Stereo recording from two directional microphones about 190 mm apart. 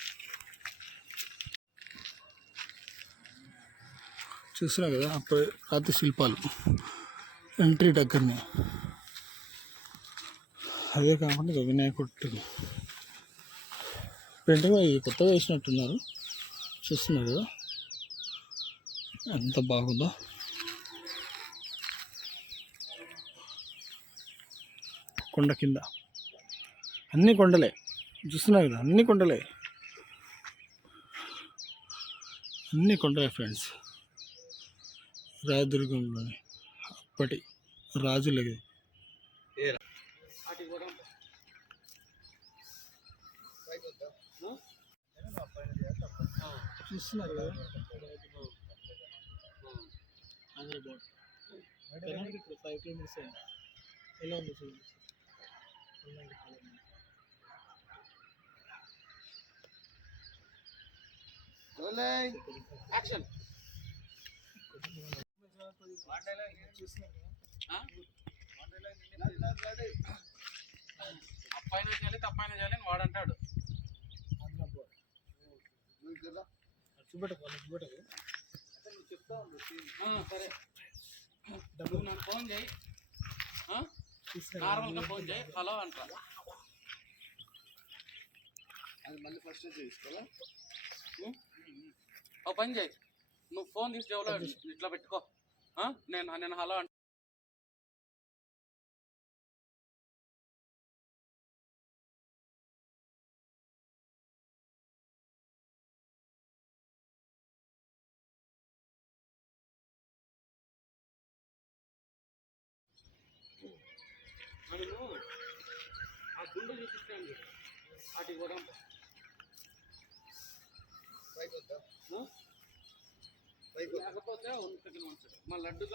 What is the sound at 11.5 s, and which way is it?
Speech, 20° left (ahead or behind).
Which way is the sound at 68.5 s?
40° left (ahead or behind).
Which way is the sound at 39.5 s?
80° left.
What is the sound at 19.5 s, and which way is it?
Speech, 30° left (ahead or behind).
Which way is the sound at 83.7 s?
40° left (ahead or behind).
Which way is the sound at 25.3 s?
5° left (ahead or behind).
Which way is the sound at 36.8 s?
5° left (ahead or behind).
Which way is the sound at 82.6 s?
5° right (ahead or behind).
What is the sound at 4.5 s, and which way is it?
Speech, centre (ahead or behind).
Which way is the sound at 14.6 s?
25° left (ahead or behind).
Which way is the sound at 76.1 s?
40° left (ahead or behind).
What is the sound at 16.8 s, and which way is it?
Speech, 25° left (ahead or behind).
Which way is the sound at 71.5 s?
45° left (ahead or behind).